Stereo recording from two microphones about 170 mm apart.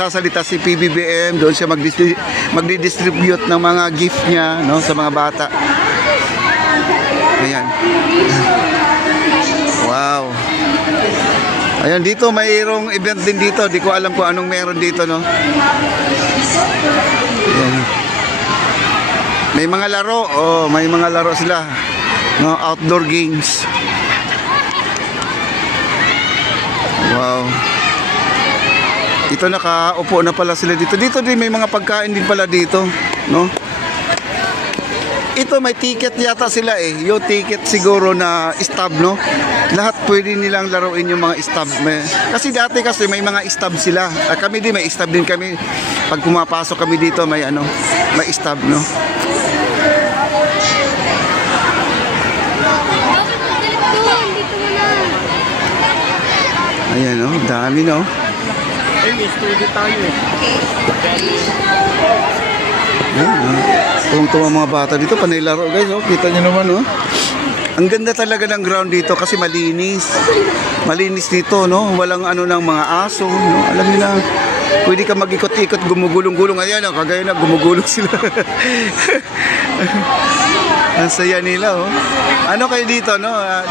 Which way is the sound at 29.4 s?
10° right (ahead or behind).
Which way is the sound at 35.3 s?
10° left (ahead or behind).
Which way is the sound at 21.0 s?
20° right (ahead or behind).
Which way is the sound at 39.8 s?
20° right (ahead or behind).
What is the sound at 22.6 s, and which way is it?
Speech, 5° right (ahead or behind).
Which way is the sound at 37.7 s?
15° right (ahead or behind).